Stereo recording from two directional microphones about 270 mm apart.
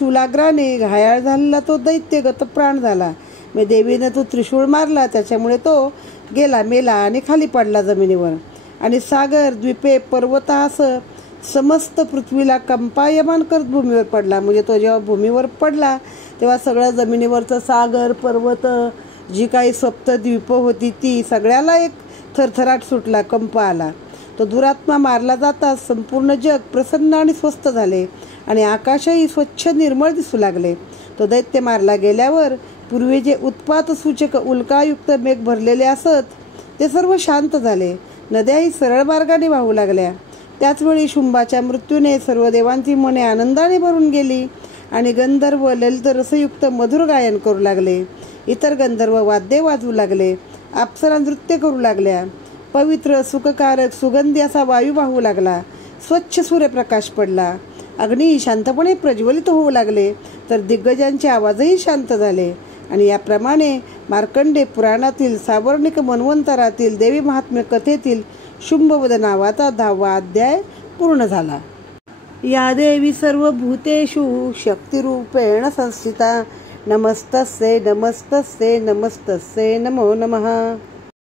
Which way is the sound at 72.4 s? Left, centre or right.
Centre.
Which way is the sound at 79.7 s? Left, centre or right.
Centre.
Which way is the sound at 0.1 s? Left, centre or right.
Left.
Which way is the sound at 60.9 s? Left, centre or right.
Left.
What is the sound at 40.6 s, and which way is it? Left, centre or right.
Speech, left.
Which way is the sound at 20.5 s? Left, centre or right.
Left.